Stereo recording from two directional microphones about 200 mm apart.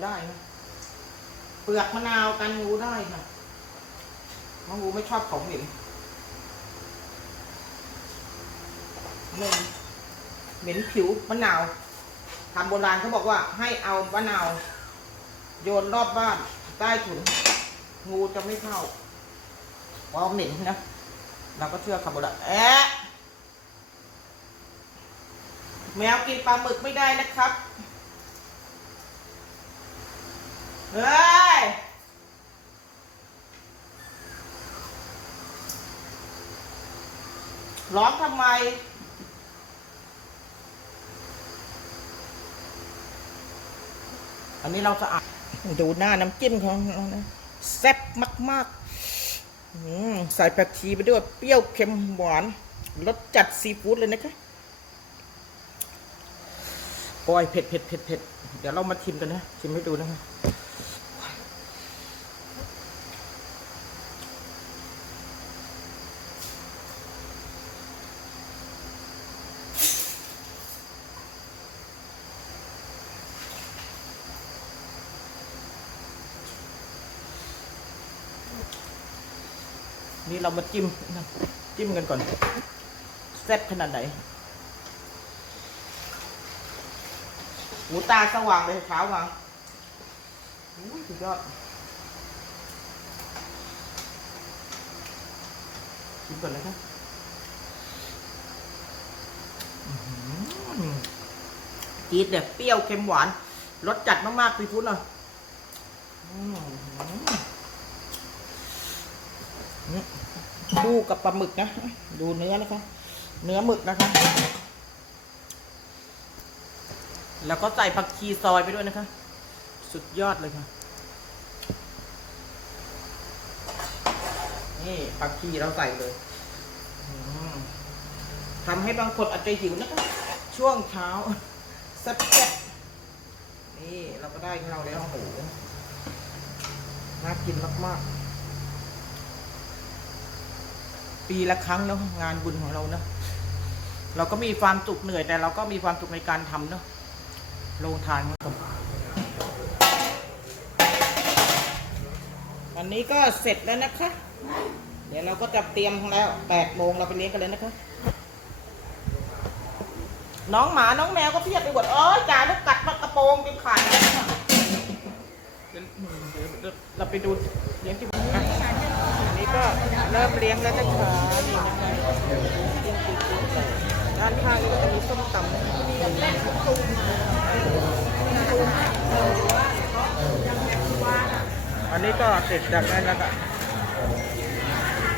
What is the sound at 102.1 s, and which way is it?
Speech, 5° left (ahead or behind).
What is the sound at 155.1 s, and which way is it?
A woman's voice, 45° right (ahead or behind).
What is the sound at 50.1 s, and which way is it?
Speech, 45° left (ahead or behind).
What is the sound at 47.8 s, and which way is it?
Speech, 50° left (ahead or behind).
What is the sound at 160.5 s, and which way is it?
A woman's voice, 10° right (ahead or behind).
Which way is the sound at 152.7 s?
35° right (ahead or behind).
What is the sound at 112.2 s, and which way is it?
Cricket, 40° right (ahead or behind).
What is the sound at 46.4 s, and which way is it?
Speech, 45° left (ahead or behind).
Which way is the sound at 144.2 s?
Centre (ahead or behind).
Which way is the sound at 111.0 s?
30° right (ahead or behind).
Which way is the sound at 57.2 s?
10° left (ahead or behind).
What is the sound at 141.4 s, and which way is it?
Speech, 5° left (ahead or behind).